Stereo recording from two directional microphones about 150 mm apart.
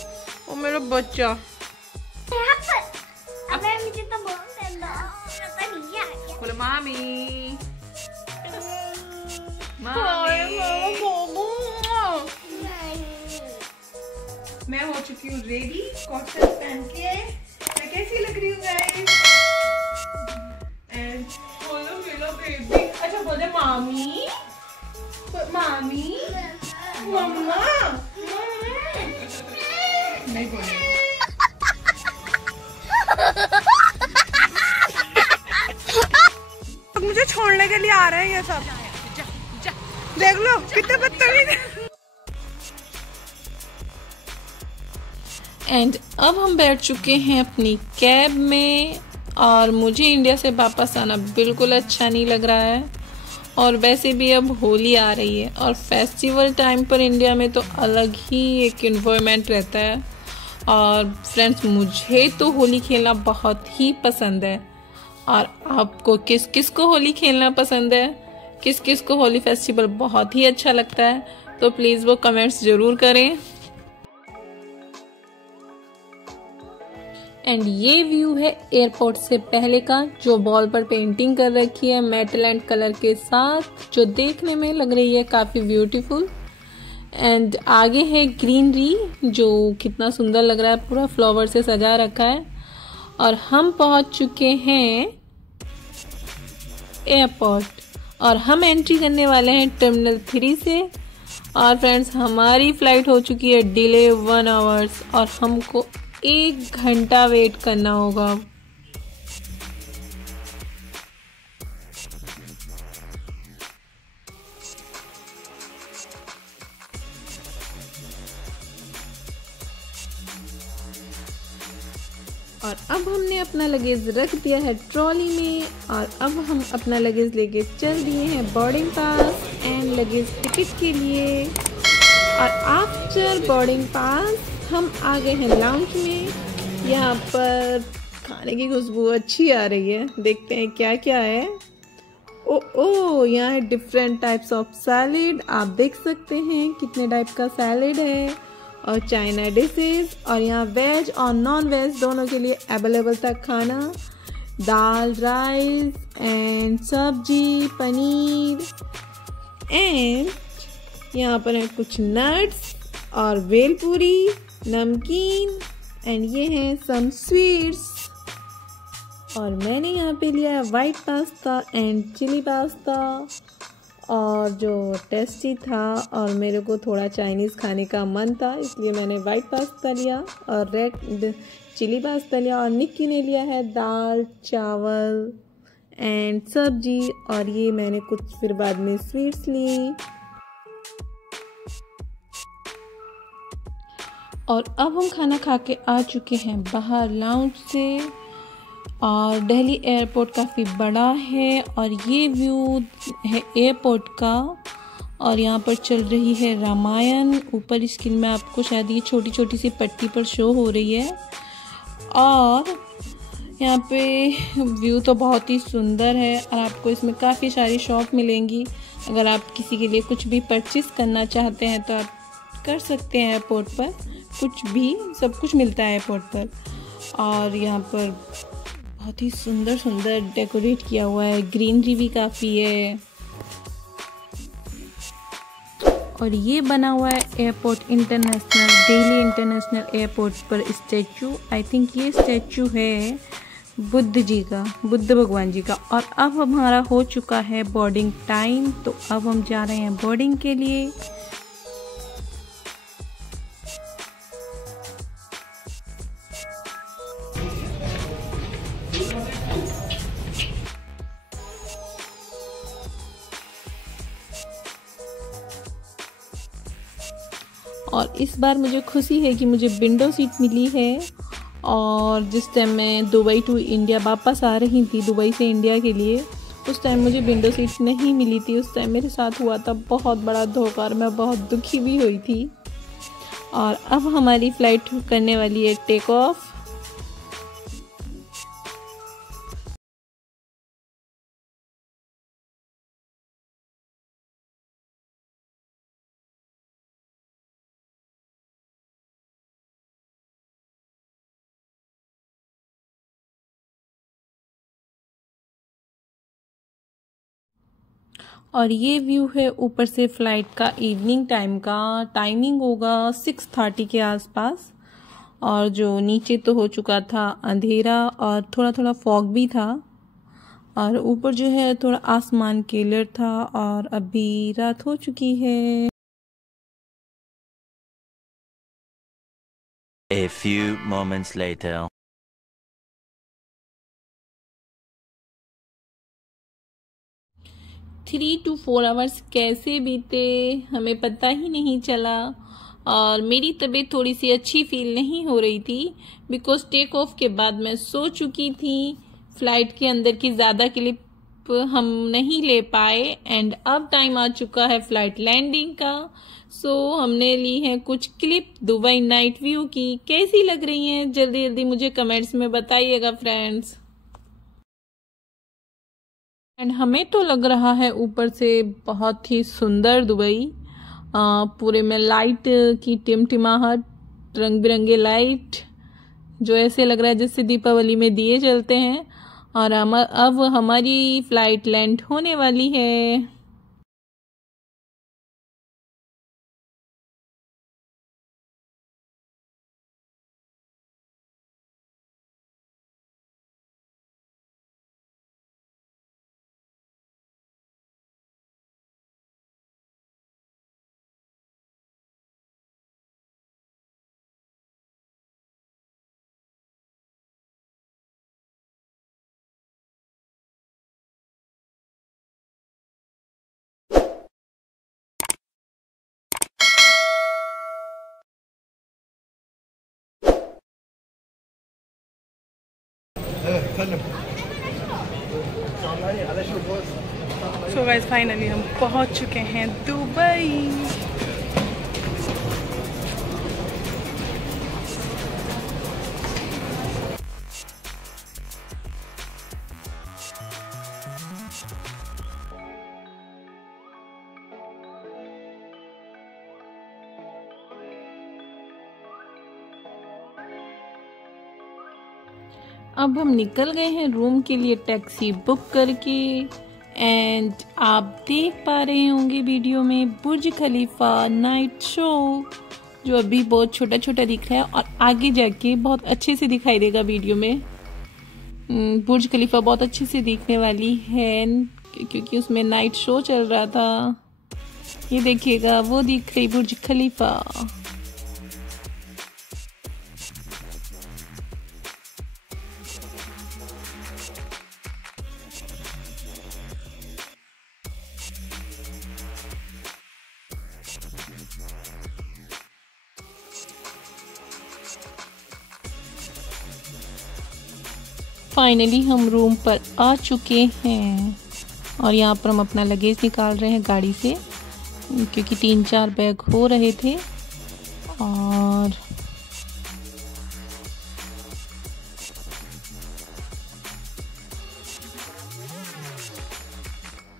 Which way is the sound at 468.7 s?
40° left (ahead or behind).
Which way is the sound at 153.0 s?
30° left (ahead or behind).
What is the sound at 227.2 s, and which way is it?
Speech, 45° left (ahead or behind).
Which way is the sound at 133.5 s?
25° left (ahead or behind).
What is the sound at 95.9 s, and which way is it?
Music, centre (ahead or behind).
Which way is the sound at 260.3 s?
Centre (ahead or behind).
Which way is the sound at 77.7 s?
30° left (ahead or behind).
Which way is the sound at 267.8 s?
30° left (ahead or behind).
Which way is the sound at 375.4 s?
25° left (ahead or behind).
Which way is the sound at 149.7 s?
30° left (ahead or behind).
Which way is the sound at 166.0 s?
30° left (ahead or behind).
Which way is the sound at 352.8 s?
40° left (ahead or behind).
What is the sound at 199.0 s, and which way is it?
Speech, 35° left (ahead or behind).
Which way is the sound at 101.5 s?
30° left (ahead or behind).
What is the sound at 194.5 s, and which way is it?
A woman's voice, 30° left (ahead or behind).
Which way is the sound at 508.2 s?
45° left (ahead or behind).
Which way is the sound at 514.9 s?
Centre (ahead or behind).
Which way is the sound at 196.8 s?
35° left (ahead or behind).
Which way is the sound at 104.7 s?
40° left (ahead or behind).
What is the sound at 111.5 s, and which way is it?
Music, centre (ahead or behind).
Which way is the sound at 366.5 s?
30° left (ahead or behind).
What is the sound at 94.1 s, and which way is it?
A woman's voice, 30° left (ahead or behind).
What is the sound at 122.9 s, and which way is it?
Speech, 30° left (ahead or behind).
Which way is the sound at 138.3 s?
30° left (ahead or behind).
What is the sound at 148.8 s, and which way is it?
Music, 30° left (ahead or behind).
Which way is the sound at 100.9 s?
Centre (ahead or behind).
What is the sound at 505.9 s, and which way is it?
Speech, 45° left (ahead or behind).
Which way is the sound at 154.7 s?
30° left (ahead or behind).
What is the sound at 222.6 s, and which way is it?
Speech, 50° left (ahead or behind).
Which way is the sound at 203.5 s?
35° left (ahead or behind).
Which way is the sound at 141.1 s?
30° left (ahead or behind).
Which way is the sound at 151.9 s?
Centre (ahead or behind).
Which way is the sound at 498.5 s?
40° left (ahead or behind).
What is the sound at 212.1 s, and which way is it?
Speech, 45° left (ahead or behind).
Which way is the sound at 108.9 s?
Centre (ahead or behind).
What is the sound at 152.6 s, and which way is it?
Speech, 30° left (ahead or behind).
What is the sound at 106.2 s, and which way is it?
A woman's voice, 30° left (ahead or behind).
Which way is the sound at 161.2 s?
35° left (ahead or behind).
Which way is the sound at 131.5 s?
Centre (ahead or behind).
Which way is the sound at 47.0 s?
50° left (ahead or behind).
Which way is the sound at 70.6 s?
40° left (ahead or behind).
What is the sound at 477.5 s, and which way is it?
Music, centre (ahead or behind).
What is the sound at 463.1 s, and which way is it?
Speech, 40° left (ahead or behind).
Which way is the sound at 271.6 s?
25° left (ahead or behind).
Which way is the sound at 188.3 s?
20° left (ahead or behind).